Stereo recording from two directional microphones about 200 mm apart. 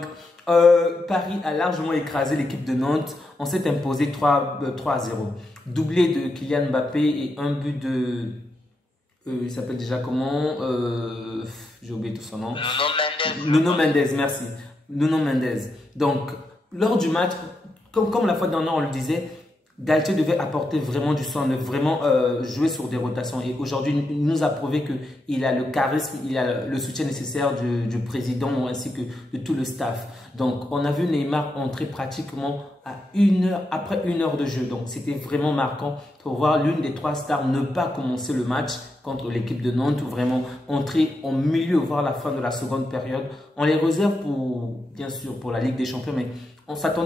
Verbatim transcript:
Euh, Paris a largement écrasé l'équipe de Nantes. On s'est imposé trois à zéro. Doublé de Kylian Mbappé et un but de... Euh, il s'appelle déjà comment euh, J'ai oublié tout son nom. Nuno Mendes, merci. Nuno Mendes. Donc, lors du match, comme, comme la fois dernière on le disait, Galtier devait apporter vraiment du sang, vraiment euh, jouer sur des rotations. Et aujourd'hui, il nous a prouvé qu'il a le charisme, il a le soutien nécessaire du, du président ainsi que de tout le staff. Donc, on a vu Neymar entrer pratiquement à une heure, après une heure de jeu. Donc, c'était vraiment marquant pour voir l'une des trois stars ne pas commencer le match contre l'équipe de Nantes ou vraiment entrer en milieu, voir la fin de la seconde période. On les réserve pour, bien sûr, pour la Ligue des Champions, mais on s'attendait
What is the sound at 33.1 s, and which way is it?
A man's voice, centre (ahead or behind).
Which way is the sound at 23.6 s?
Centre (ahead or behind).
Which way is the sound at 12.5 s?
25° left (ahead or behind).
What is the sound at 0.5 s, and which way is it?
A man's voice, centre (ahead or behind).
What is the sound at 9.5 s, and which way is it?
A man's voice, centre (ahead or behind).